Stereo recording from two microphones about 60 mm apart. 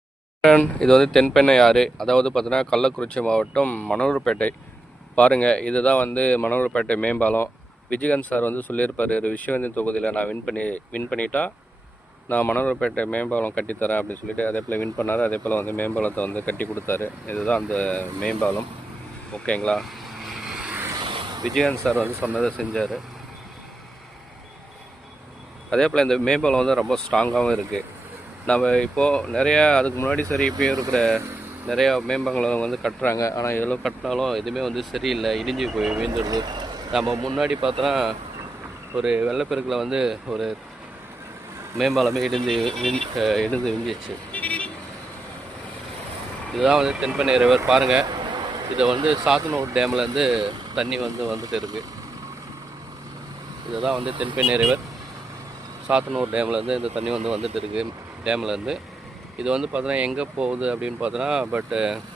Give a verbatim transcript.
இது வந்து தென்பெண்ணை ஆறு, அதாவது பார்த்தீங்கன்னா கள்ளக்குறிச்சி மாவட்டம் மணலூர்பேட்டை. பாருங்கள், இதுதான் வந்து மணலூர்பேட்டை மேம்பாலம். விஜயகாந்த் சார் வந்து சொல்லியிருப்பார், ஒரு விஷயவந்தின் தொகுதியில் நான் வின் பண்ணி வின் பண்ணிட்டா நான் மணலூர்பேட்டை மேம்பாலம் கட்டித்தரேன் அப்படின்னு சொல்லிட்டு அதே போல் வின் பண்ணார். அதே போல் வந்து மேம்பாலத்தை வந்து கட்டி கொடுத்தாரு. இதுதான் அந்த மேம்பாலம். ஓகேங்களா, விஜயகாந்த் சார் வந்து சொன்னதை செஞ்சார். அதே போல் இந்த மேம்பாலம் வந்து ரொம்ப ஸ்ட்ராங்காகவும் இருக்குது. நம்ம இப்போது நிறையா அதுக்கு முன்னாடி சரி இப்போயும் இருக்கிற நிறையா மேம்பாலங்களை வந்து கட்டுறாங்க. ஆனால் எவ்வளோ கட்டினாலும் எதுவுமே வந்து சரியில்லை, இடிஞ்சு போய் வீழ்ந்துடுது. நம்ம முன்னாடி பார்த்தோன்னா ஒரு வெள்ளப்பெருக்கில் வந்து ஒரு மேம்பாலமே இடிந்து இடிந்து விஞ்சிச்சு. இதுதான் வந்து தென்பெண்ணை ரிவர். பாருங்கள், இதை வந்து சாத்தனூர் டேம்லேருந்து தண்ணி வந்து வந்துட்டு இருக்குது. இதுதான் வந்து தென்பெண்ணை ரிவர். சாத்தனூர் டேம்லேருந்து இந்த தண்ணி வந்து வந்துட்டு இருக்குது டேம்லேருந்து. இது வந்து பார்த்தோன்னா எங்கே போகுது அப்படின்னு பார்த்தோன்னா, பட்டு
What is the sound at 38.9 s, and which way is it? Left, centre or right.
Speech, centre.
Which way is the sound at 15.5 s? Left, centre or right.
Left.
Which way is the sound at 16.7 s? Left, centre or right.
Left.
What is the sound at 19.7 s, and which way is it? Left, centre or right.
Vehicle, centre.